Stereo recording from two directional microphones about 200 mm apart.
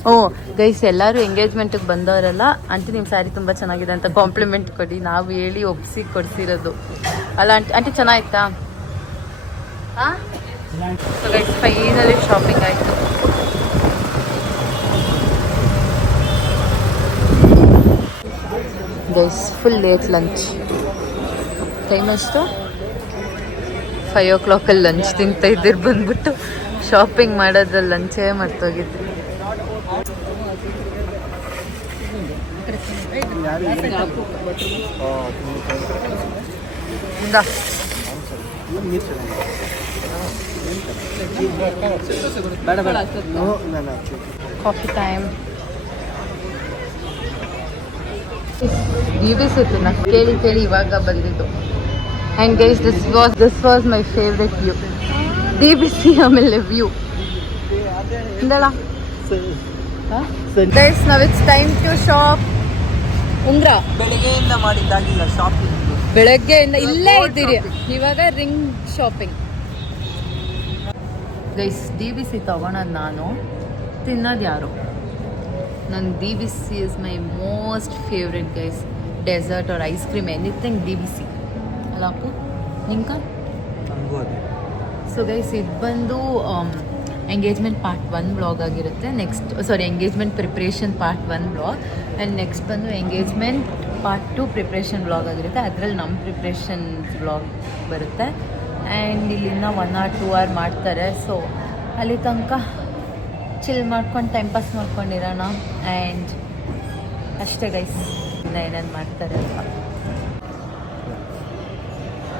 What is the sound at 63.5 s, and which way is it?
Speech, 45° left (ahead or behind).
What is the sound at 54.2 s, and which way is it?
Speech, 10° left (ahead or behind).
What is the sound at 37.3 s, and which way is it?
Speech, 15° right (ahead or behind).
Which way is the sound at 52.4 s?
Centre (ahead or behind).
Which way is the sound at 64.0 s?
25° left (ahead or behind).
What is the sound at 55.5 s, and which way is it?
Speech, 10° right (ahead or behind).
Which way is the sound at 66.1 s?
45° left (ahead or behind).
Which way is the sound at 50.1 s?
Centre (ahead or behind).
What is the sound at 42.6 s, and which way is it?
Speech, centre (ahead or behind).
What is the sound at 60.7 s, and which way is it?
Speech, 15° left (ahead or behind).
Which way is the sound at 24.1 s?
Centre (ahead or behind).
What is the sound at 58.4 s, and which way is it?
Speech, 10° right (ahead or behind).